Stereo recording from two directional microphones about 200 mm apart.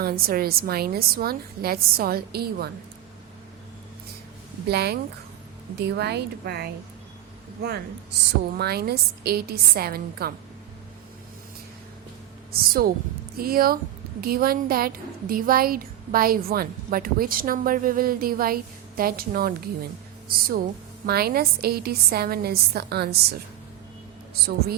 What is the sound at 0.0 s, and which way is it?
A woman's voice, 50° right (ahead or behind).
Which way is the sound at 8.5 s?
50° right (ahead or behind).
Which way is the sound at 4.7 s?
55° right (ahead or behind).